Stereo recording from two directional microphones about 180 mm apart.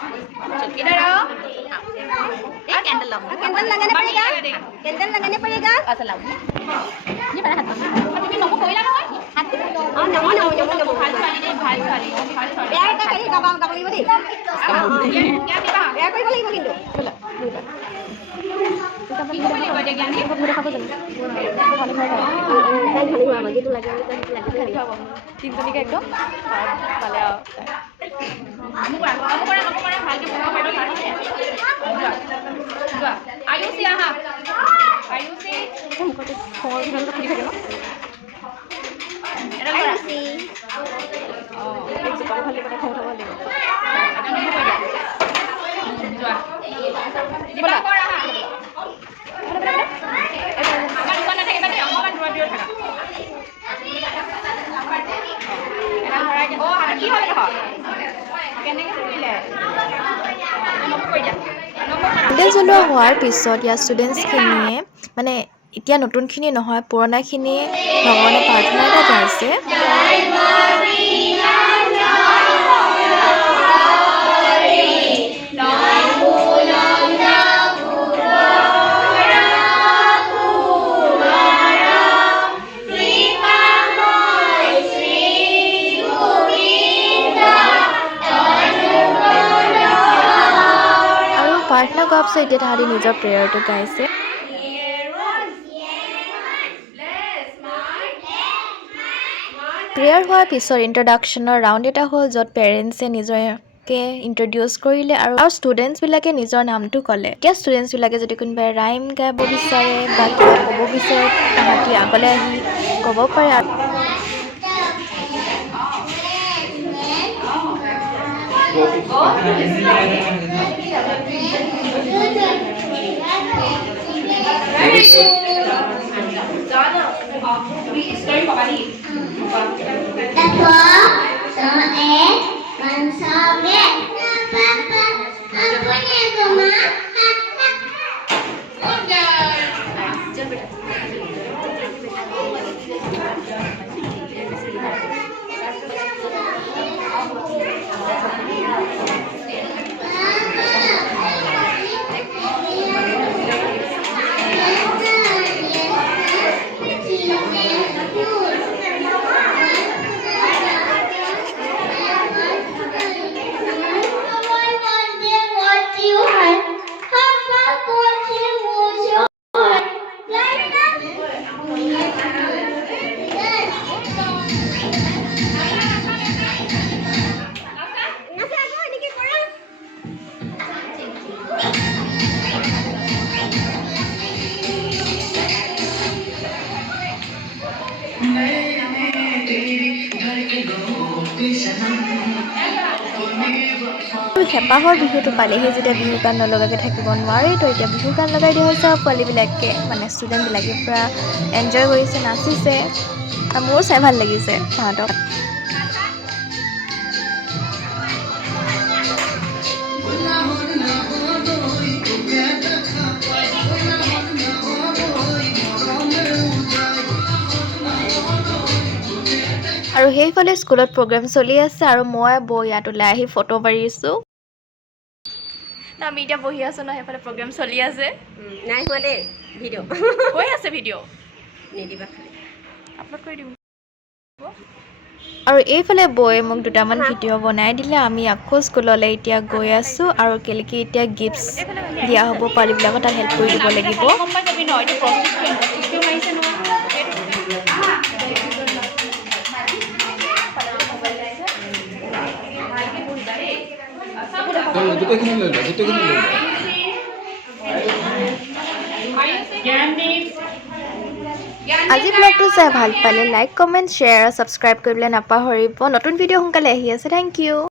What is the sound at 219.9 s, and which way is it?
A woman's voice, 25° left (ahead or behind).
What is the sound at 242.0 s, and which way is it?
A woman's voice, 35° left (ahead or behind).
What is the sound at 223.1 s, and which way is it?
Speech, 25° left (ahead or behind).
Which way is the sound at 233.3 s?
10° right (ahead or behind).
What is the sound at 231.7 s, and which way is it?
Speech, 10° left (ahead or behind).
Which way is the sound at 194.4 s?
25° left (ahead or behind).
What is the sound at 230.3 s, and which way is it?
A woman's voice, 10° right (ahead or behind).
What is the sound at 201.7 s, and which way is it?
A woman's voice, 15° left (ahead or behind).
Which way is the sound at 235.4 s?
20° left (ahead or behind).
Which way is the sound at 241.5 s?
5° right (ahead or behind).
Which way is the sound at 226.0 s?
5° right (ahead or behind).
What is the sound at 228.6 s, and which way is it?
Speech, 15° left (ahead or behind).